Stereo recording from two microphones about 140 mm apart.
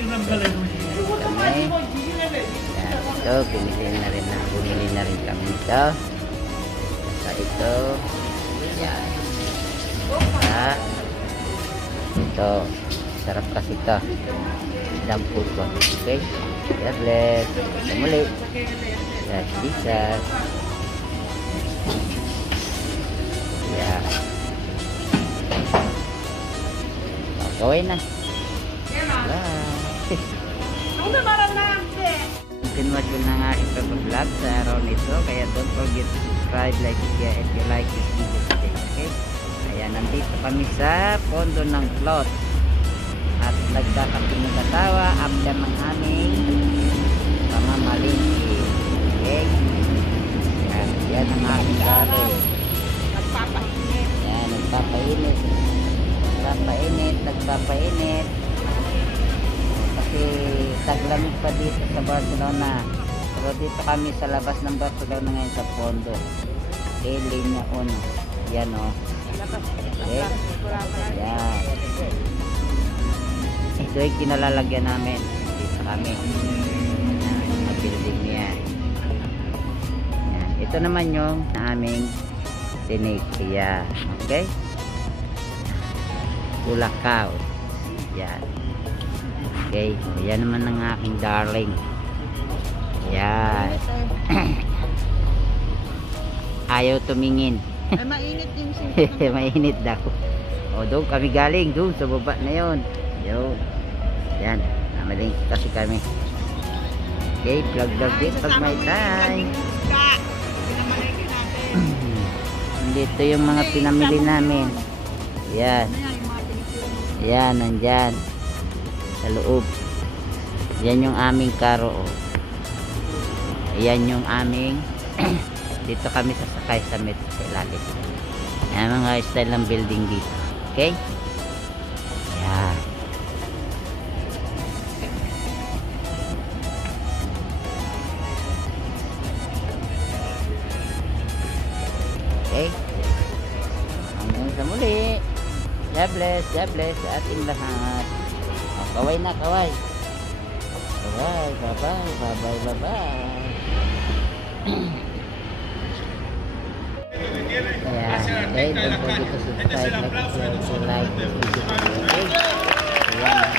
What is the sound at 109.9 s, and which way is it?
Music, 50° left (ahead or behind).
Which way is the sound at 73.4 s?
Centre (ahead or behind).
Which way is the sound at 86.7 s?
15° right (ahead or behind).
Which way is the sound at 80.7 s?
15° right (ahead or behind).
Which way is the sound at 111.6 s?
Centre (ahead or behind).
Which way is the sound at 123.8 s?
Centre (ahead or behind).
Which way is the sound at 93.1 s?
5° right (ahead or behind).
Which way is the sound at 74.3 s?
20° right (ahead or behind).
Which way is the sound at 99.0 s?
10° right (ahead or behind).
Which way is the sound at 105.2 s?
20° right (ahead or behind).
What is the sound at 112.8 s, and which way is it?
Speech, centre (ahead or behind).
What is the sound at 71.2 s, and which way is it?
Music, 25° right (ahead or behind).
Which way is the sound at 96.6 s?
5° right (ahead or behind).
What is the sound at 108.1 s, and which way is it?
Speech, 60° left (ahead or behind).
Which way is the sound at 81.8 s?
Centre (ahead or behind).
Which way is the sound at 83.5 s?
15° right (ahead or behind).